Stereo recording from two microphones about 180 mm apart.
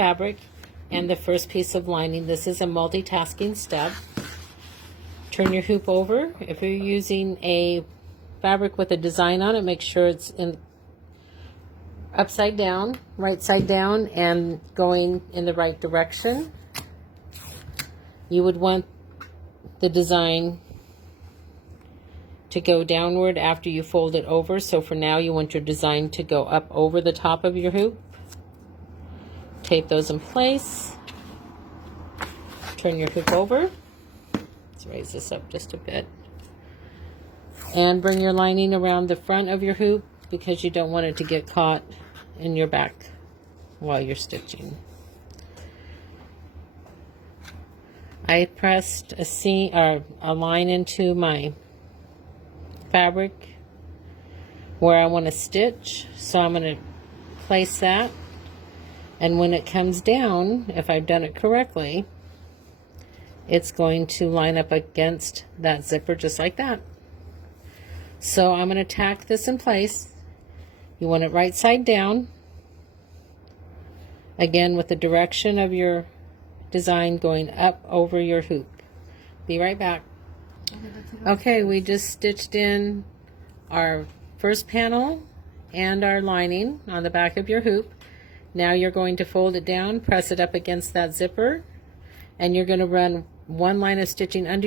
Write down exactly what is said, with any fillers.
fabric and the first piece of lining. This is a multitasking step. Turn your hoop over. If you're using a fabric with a design on it, make sure it's in upside down, right side down, and going in the right direction. You would want the design to go downward after you fold it over. So for now, you want your design to go up over the top of your hoop. Tape those in place. Turn your hoop over. Let's raise this up just a bit. And bring your lining around the front of your hoop because you don't want it to get caught in your back while you're stitching. I pressed a seam or a line into my fabric where I want to stitch, so I'm going to place that, and when it comes down, if I've done it correctly, it's going to line up against that zipper just like that. So I'm going to tack this in place. You want it right side down, again with the direction of your design going up over your hoop. Be right back. Okay, we just stitched in our first panel and our lining on the back of your hoop. Now you're going to fold it down, press it up against that zipper, and you're going to run one line of stitching under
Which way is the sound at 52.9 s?
35° right (ahead or behind).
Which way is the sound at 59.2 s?
35° right (ahead or behind).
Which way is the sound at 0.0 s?
40° right (ahead or behind).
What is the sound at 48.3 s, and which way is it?
Speech, 45° right (ahead or behind).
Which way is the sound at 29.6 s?
35° right (ahead or behind).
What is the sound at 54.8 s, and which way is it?
A woman's voice, 35° right (ahead or behind).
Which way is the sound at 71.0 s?
35° right (ahead or behind).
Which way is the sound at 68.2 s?
45° right (ahead or behind).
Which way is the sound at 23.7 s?
40° right (ahead or behind).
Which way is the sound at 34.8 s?
45° right (ahead or behind).